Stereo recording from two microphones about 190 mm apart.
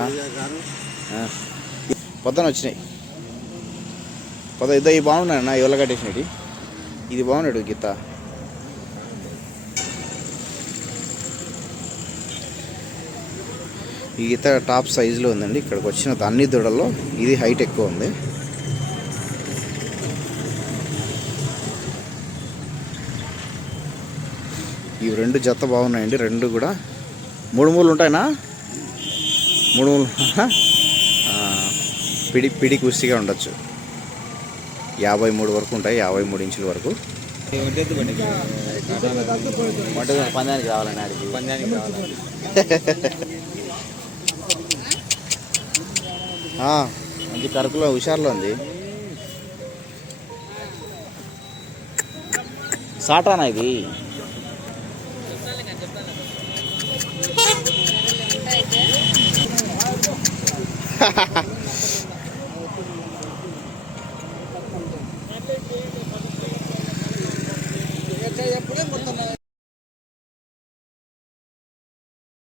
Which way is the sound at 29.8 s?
5° right (ahead or behind).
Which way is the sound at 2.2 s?
5° left (ahead or behind).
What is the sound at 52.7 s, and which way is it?
Speech, 5° right (ahead or behind).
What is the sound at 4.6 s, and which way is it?
Speech, centre (ahead or behind).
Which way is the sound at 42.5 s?
5° left (ahead or behind).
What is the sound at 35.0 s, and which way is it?
Speech, 5° left (ahead or behind).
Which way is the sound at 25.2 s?
Centre (ahead or behind).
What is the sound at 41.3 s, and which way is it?
Speech, 30° right (ahead or behind).